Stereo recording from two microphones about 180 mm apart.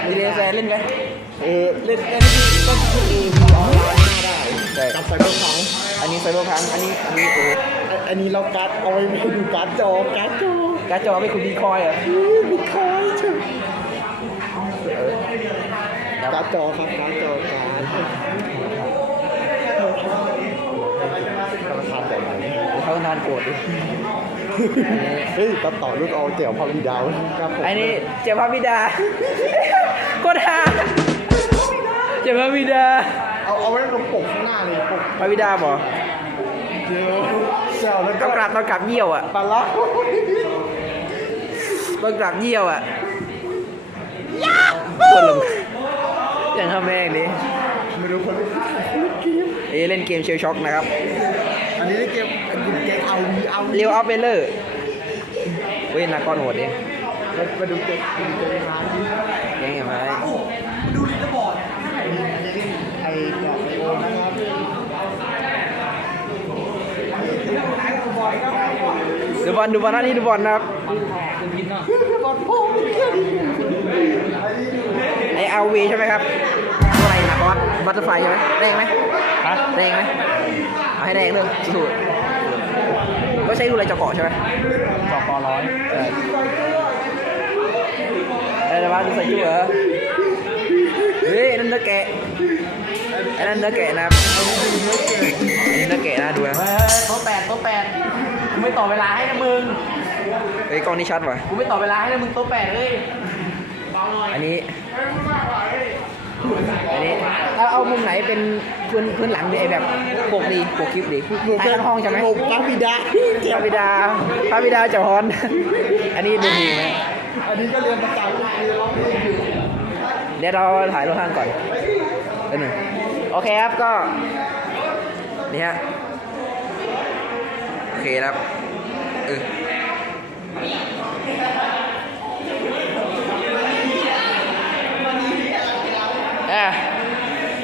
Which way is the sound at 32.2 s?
10° right (ahead or behind).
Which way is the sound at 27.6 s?
10° right (ahead or behind).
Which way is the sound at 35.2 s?
5° right (ahead or behind).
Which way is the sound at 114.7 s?
15° right (ahead or behind).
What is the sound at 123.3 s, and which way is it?
Speech, 10° left (ahead or behind).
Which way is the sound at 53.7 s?
5° right (ahead or behind).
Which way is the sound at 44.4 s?
Centre (ahead or behind).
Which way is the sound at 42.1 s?
10° right (ahead or behind).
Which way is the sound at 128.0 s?
5° left (ahead or behind).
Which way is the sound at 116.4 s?
Centre (ahead or behind).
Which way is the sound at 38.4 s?
5° right (ahead or behind).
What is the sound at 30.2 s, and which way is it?
Music, 10° right (ahead or behind).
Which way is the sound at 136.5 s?
Centre (ahead or behind).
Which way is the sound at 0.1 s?
20° right (ahead or behind).